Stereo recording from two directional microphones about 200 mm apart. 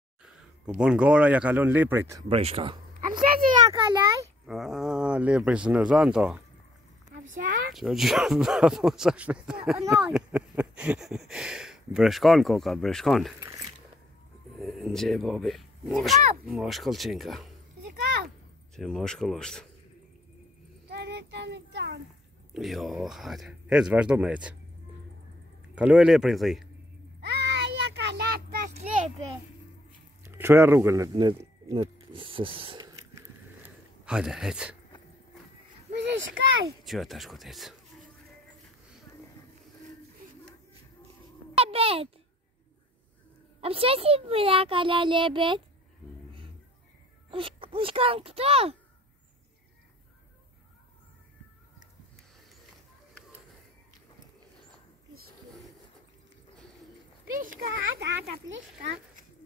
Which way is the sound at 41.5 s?
30° right (ahead or behind).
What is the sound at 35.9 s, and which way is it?
Vehicle, 60° right (ahead or behind).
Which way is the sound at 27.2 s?
60° right (ahead or behind).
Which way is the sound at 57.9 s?
60° right (ahead or behind).